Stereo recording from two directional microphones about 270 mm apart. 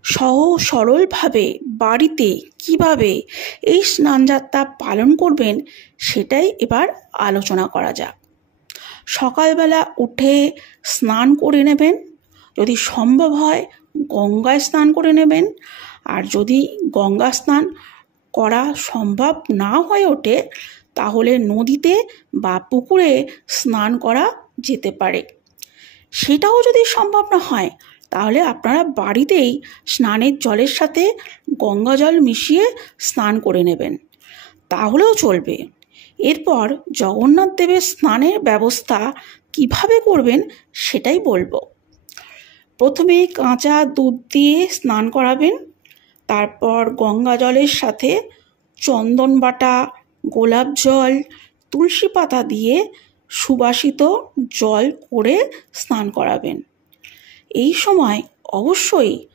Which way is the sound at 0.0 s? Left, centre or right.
Right.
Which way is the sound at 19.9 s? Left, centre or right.
Right.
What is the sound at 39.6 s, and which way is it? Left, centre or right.
Speech, right.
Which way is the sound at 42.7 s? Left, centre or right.
Right.